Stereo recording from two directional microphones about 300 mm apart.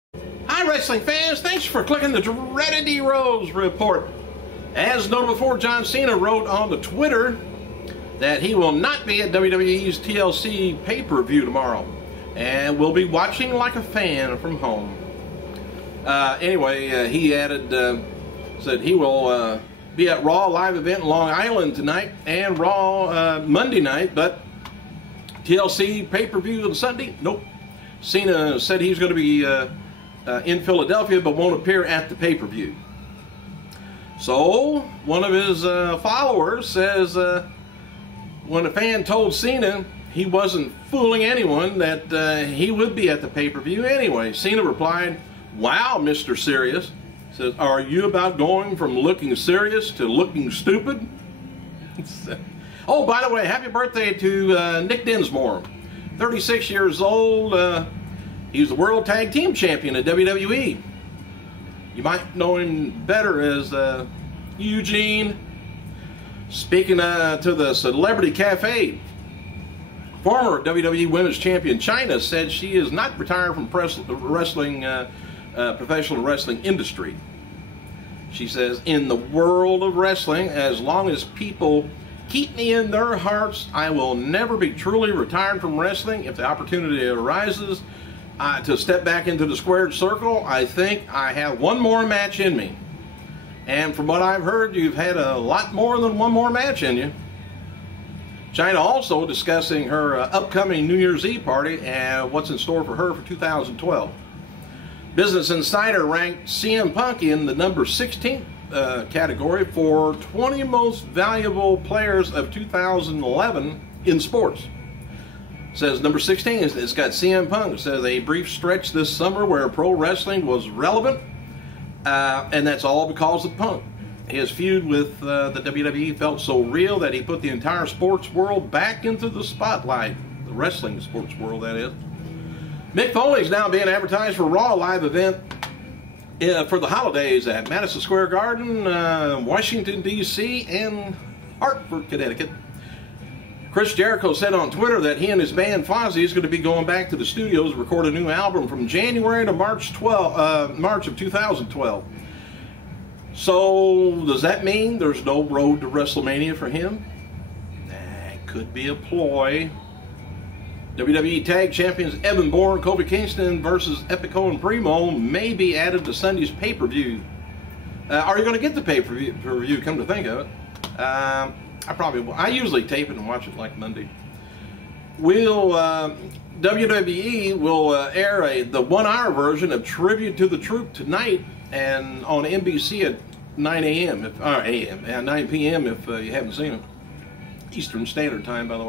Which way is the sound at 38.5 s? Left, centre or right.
Centre.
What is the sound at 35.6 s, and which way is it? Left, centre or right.
Speech, centre.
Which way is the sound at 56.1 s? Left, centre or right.
Centre.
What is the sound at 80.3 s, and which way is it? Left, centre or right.
Speech, centre.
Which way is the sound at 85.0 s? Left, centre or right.
Centre.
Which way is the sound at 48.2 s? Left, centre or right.
Centre.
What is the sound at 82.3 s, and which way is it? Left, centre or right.
Speech, centre.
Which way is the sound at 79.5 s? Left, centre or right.
Centre.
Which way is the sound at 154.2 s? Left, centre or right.
Centre.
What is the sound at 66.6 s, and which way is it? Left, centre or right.
A man's voice, centre.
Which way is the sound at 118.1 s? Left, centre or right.
Centre.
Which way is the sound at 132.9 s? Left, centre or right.
Centre.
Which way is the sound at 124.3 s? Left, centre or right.
Centre.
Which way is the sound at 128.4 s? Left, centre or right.
Centre.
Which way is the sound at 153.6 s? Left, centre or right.
Centre.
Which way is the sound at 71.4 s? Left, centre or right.
Centre.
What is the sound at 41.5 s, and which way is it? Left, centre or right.
Speech, centre.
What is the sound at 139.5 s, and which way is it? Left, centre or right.
Speech, centre.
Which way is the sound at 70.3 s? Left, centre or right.
Centre.